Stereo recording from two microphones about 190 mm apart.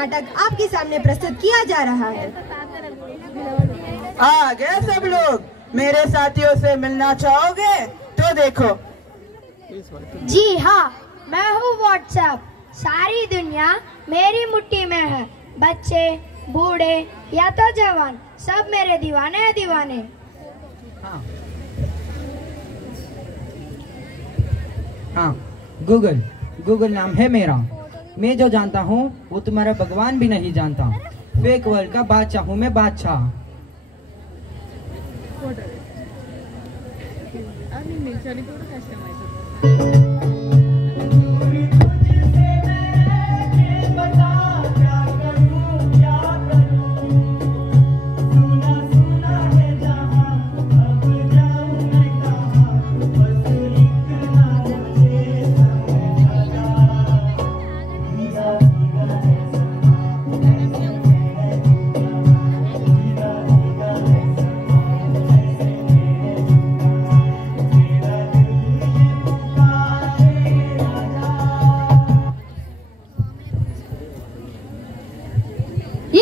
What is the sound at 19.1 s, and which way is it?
Speech, 45° right (ahead or behind).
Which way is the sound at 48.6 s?
45° right (ahead or behind).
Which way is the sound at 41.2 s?
70° right (ahead or behind).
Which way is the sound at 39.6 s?
45° right (ahead or behind).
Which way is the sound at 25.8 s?
45° right (ahead or behind).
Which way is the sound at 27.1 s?
45° right (ahead or behind).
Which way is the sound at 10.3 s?
70° right (ahead or behind).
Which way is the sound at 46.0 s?
45° right (ahead or behind).